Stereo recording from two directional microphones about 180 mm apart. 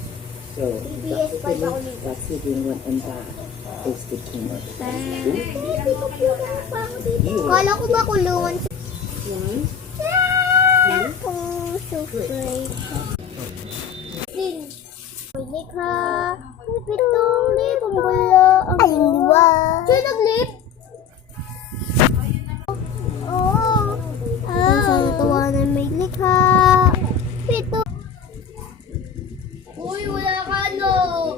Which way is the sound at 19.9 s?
20° left (ahead or behind).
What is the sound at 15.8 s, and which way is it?
Female singing, 5° left (ahead or behind).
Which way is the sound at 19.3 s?
40° left (ahead or behind).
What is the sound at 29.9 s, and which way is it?
Child singing, 30° right (ahead or behind).